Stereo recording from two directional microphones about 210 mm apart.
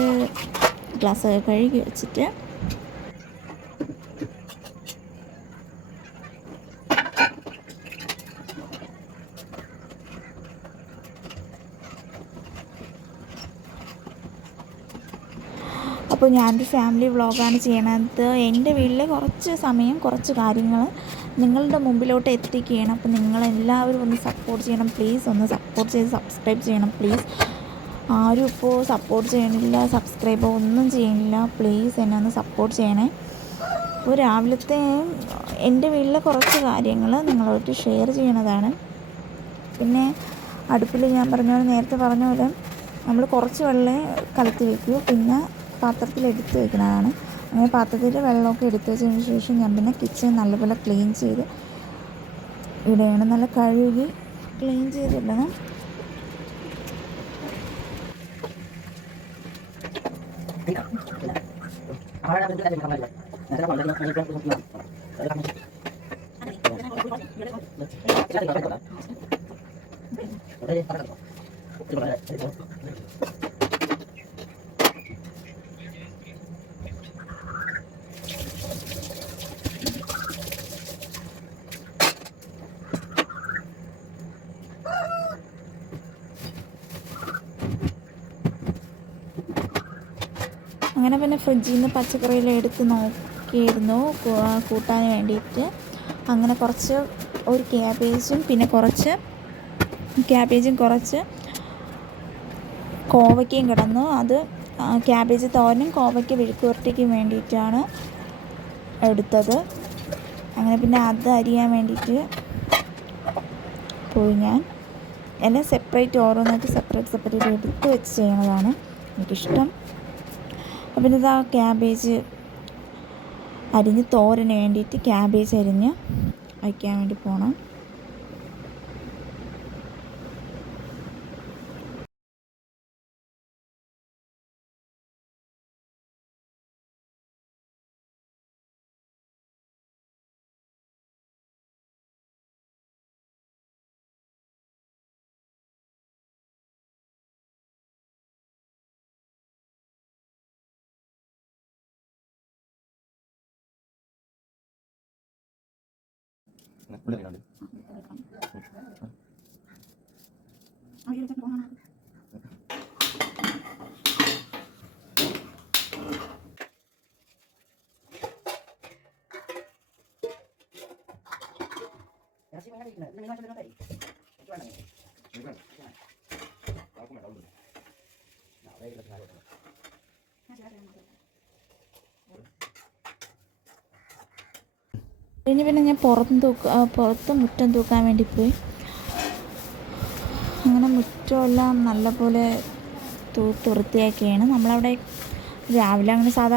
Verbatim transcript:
ഗ്ലാസ്സൊക്കെ കഴുകി വെച്ചിട്ട് അപ്പോൾ ഞാനൊരു ഫാമിലി വ്ളോഗാണ് ചെയ്യണത്. എൻ്റെ വീട്ടിലെ കുറച്ച് സമയം കുറച്ച് കാര്യങ്ങൾ നിങ്ങളുടെ മുമ്പിലോട്ട് എത്തിക്കുകയാണ്. അപ്പോൾ നിങ്ങളെല്ലാവരും ഒന്ന് സപ്പോർട്ട് ചെയ്യണം പ്ലീസ്. ഒന്ന് സപ്പോർട്ട് ചെയ്ത് സബ്സ്ക്രൈബ് ചെയ്യണം പ്ലീസ്. ആരും ഇപ്പോൾ സപ്പോർട്ട് ചെയ്യണില്ല, സബ്സ്ക്രൈബ് ഒന്നും ചെയ്യണില്ല. പ്ലീസ് എന്നെ ഒന്ന് സപ്പോർട്ട് ചെയ്യണേ. അപ്പോൾ രാവിലത്തെ എൻ്റെ വീട്ടിലെ കുറച്ച് കാര്യങ്ങൾ നിങ്ങളോട്ട് ഷെയർ ചെയ്യണതാണ്. പിന്നെ അടുപ്പിൽ ഞാൻ പറഞ്ഞ പോലെ നേരത്തെ പറഞ്ഞ പോലെ നമ്മൾ കുറച്ച് വെള്ളം കലത്തി വയ്ക്കൂ, പിന്നെ പാത്രത്തിൽ എടുത്ത് വയ്ക്കുന്നതാണ്. അങ്ങനെ പാത്രത്തിൽ വെള്ളമൊക്കെ എടുത്ത് വെച്ചതിന് ശേഷം ഞാൻ പിന്നെ കിച്ചൺ നല്ലപോലെ ക്ലീൻ ചെയ്ത് ഇടുകയാണ്. നല്ല കഴുകി ക്ലീൻ ചെയ്തിടണം. അങ്ങനെ പിന്നെ ഫ്രിഡ്ജിൽ നിന്ന് പച്ചക്കറിയെല്ലാം എടുത്ത് നോക്കിയിരുന്നു കൂട്ടാൻ വേണ്ടിയിട്ട്. അങ്ങനെ കുറച്ച് ഒരു ക്യാബേജും പിന്നെ കുറച്ച് ക്യാബേജും കുറച്ച് കോവയ്ക്കയും കിടന്നു. അത് ക്യാബേജ് തോരനും കോവയ്ക്ക വിഴുക്കുവരട്ടിക്കും വേണ്ടിയിട്ടാണ് എടുത്തത്. അങ്ങനെ പിന്നെ അത് അരിയാൻ വേണ്ടിയിട്ട് പോയി ഞാൻ. എല്ലാം സെപ്പറേറ്റ് ഓരോന്നായിട്ട് സെപ്പറേറ്റ് സെപ്പറേറ്റ് എടുത്ത് വെച്ച് ചെയ്യണതാണ് എനിക്കിഷ്ടം. അപ്പം പിന്നെ ഇതാ ക്യാബേജ് അരിഞ്ഞ് തോരന് വേണ്ടിയിട്ട് ക്യാബേജ് അരിഞ്ഞ് വയ്ക്കാൻ വേണ്ടി പോകണം. കഴിഞ്ഞ് പിന്നെ ഞാൻ പുറത്തും തൂക്ക പുറത്ത് മുറ്റം തൂക്കാൻ വേണ്ടി പോയി. അങ്ങനെ മുറ്റമെല്ലാം നല്ലപോലെ തൂത്ത് വൃത്തിയാക്കിയാണ്. നമ്മളവിടെ രാവിലെ അങ്ങനെ സാധാരണ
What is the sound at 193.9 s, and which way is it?
Speech, 35° right (ahead or behind).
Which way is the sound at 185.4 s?
35° right (ahead or behind).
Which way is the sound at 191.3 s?
20° right (ahead or behind).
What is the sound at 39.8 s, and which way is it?
Speech, 15° right (ahead or behind).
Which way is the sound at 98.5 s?
40° right (ahead or behind).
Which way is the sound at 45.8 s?
15° right (ahead or behind).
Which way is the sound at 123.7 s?
30° right (ahead or behind).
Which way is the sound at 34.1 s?
30° right (ahead or behind).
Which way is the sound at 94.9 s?
25° right (ahead or behind).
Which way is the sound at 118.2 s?
25° right (ahead or behind).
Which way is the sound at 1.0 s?
35° right (ahead or behind).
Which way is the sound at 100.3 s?
35° right (ahead or behind).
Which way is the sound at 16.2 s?
25° right (ahead or behind).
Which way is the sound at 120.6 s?
30° right (ahead or behind).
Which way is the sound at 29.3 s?
20° right (ahead or behind).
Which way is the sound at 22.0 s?
25° right (ahead or behind).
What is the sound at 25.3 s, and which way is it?
A woman's voice, 5° right (ahead or behind).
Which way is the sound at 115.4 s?
30° right (ahead or behind).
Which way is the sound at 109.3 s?
25° right (ahead or behind).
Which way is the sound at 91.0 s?
25° right (ahead or behind).